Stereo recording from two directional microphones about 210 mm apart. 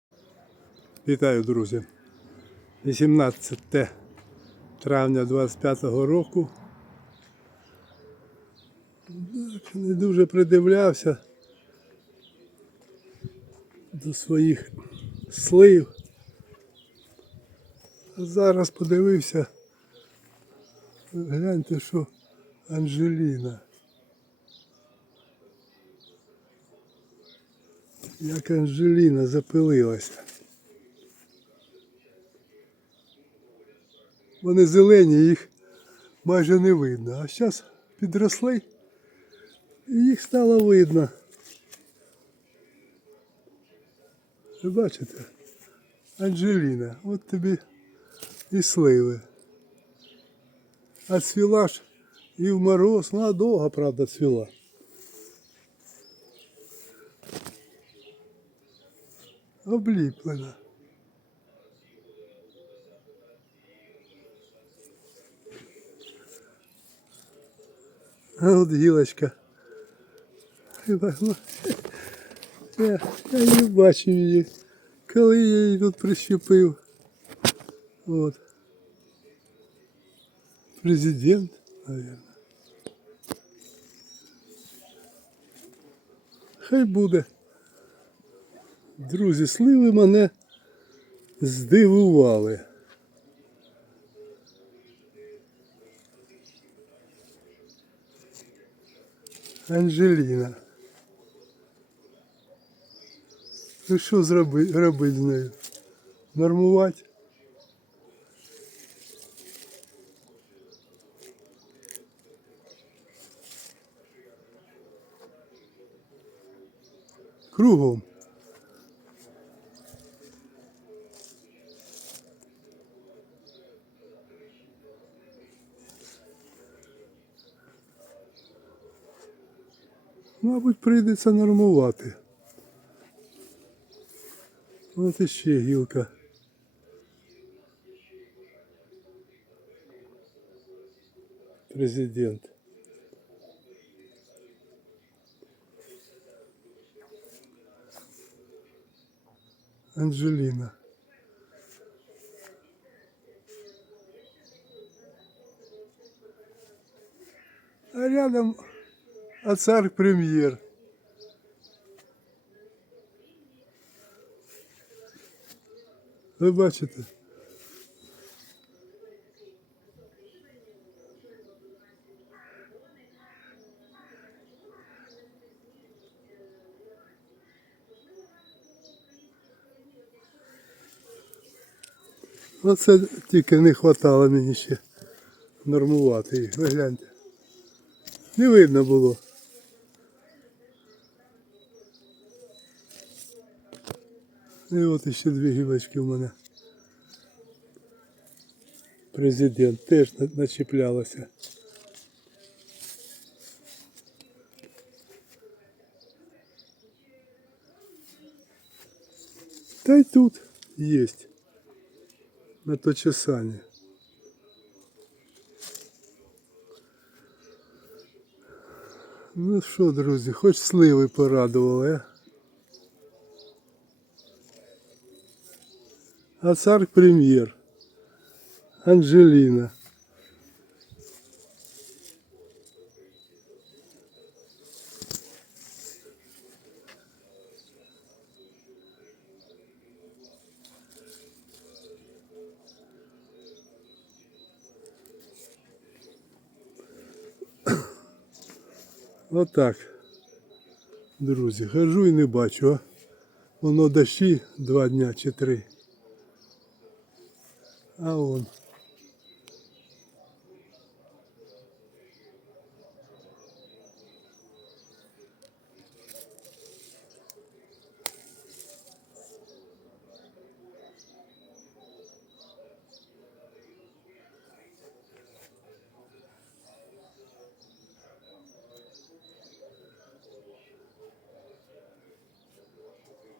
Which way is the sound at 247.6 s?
15° right (ahead or behind).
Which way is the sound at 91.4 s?
10° right (ahead or behind).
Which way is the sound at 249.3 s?
10° right (ahead or behind).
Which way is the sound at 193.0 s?
40° right (ahead or behind).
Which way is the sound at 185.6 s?
15° right (ahead or behind).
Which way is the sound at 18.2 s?
Centre (ahead or behind).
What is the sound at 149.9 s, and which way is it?
Speech, 10° right (ahead or behind).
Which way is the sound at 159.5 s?
15° right (ahead or behind).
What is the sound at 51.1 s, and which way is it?
Speech, 5° right (ahead or behind).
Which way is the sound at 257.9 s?
10° right (ahead or behind).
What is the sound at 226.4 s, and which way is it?
A man's voice, 20° right (ahead or behind).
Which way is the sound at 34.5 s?
Centre (ahead or behind).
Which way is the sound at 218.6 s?
10° right (ahead or behind).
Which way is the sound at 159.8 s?
Centre (ahead or behind).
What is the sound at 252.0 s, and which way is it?
Speech, 10° right (ahead or behind).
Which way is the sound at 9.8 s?
5° right (ahead or behind).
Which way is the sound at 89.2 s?
5° right (ahead or behind).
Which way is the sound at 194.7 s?
15° right (ahead or behind).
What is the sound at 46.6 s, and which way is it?
Speech, centre (ahead or behind).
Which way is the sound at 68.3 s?
5° right (ahead or behind).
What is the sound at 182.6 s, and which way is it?
Speech, 10° right (ahead or behind).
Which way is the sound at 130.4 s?
10° right (ahead or behind).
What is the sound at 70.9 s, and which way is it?
Speech, centre (ahead or behind).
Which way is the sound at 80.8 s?
30° right (ahead or behind).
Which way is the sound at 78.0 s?
15° right (ahead or behind).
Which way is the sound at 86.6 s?
25° right (ahead or behind).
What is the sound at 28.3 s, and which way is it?
Speech, 5° right (ahead or behind).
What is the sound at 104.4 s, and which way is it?
Speech, 5° right (ahead or behind).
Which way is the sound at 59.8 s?
10° right (ahead or behind).